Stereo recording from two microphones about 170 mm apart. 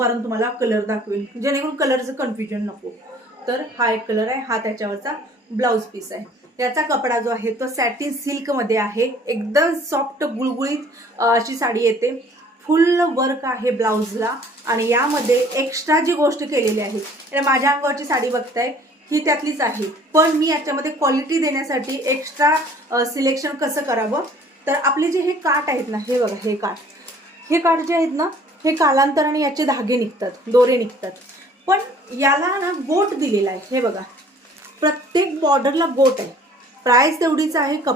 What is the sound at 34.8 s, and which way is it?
A woman's voice, 25° right (ahead or behind).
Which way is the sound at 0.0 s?
15° right (ahead or behind).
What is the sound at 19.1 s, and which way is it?
A woman's voice, 20° right (ahead or behind).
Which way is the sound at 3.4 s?
20° right (ahead or behind).